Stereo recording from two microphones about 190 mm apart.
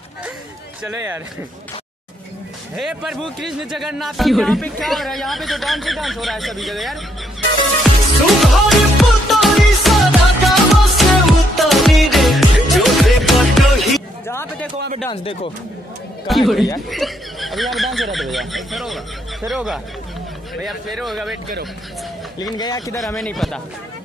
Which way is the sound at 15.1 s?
30° left (ahead or behind).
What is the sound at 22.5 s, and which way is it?
Speech, 20° left (ahead or behind).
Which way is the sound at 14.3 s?
15° left (ahead or behind).